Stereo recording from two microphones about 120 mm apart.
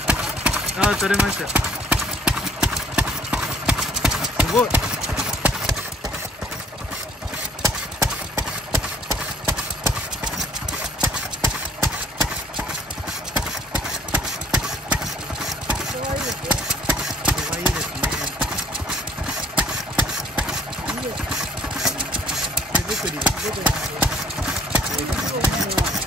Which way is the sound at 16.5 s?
10° right (ahead or behind).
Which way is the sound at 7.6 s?
25° right (ahead or behind).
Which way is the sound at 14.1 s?
10° right (ahead or behind).